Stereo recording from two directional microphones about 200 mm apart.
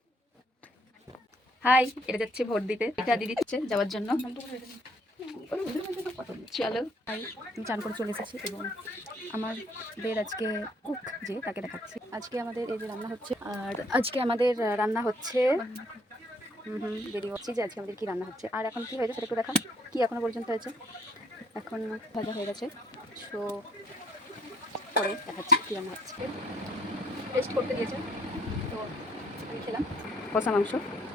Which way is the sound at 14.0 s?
30° right (ahead or behind).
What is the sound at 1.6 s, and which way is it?
A woman's voice, 5° right (ahead or behind).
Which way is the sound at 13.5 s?
Centre (ahead or behind).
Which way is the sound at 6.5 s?
Centre (ahead or behind).